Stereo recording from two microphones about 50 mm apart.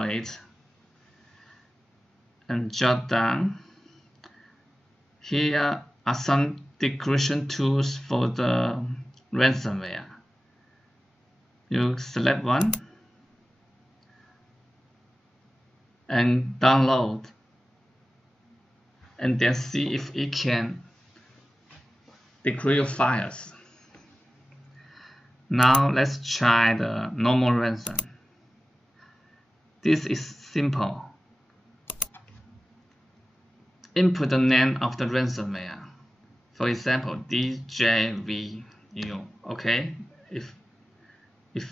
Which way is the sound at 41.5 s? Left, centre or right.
Centre.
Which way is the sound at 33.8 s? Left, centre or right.
Centre.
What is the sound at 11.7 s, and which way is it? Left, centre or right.
Speech, centre.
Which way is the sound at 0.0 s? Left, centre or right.
Centre.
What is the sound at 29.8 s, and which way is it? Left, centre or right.
Speech, centre.